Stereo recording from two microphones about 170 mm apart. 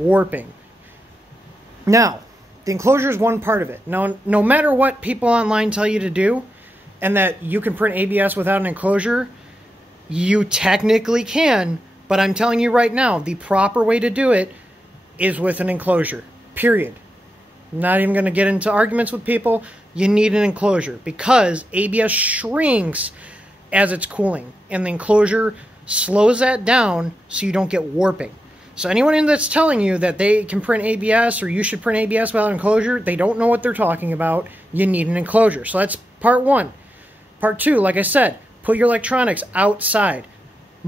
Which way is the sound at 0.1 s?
10° right (ahead or behind).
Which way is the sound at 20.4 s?
5° right (ahead or behind).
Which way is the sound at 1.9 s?
20° right (ahead or behind).